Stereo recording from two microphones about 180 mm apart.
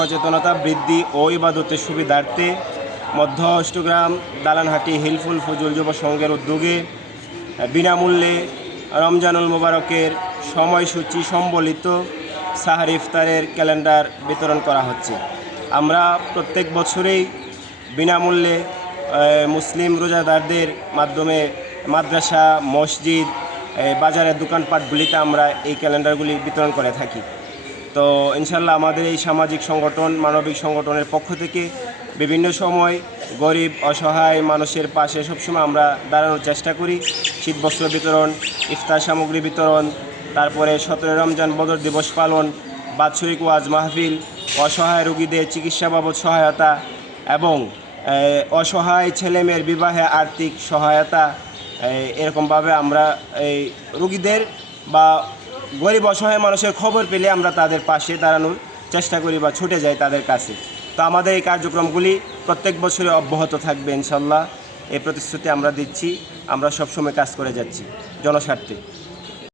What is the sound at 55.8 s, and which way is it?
A man's voice, 40° right (ahead or behind).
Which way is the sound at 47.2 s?
30° right (ahead or behind).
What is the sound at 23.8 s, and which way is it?
A man's voice, 40° right (ahead or behind).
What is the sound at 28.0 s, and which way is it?
A man's voice, 35° right (ahead or behind).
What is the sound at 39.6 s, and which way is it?
A man's voice, 20° right (ahead or behind).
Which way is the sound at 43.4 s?
35° right (ahead or behind).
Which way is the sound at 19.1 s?
40° right (ahead or behind).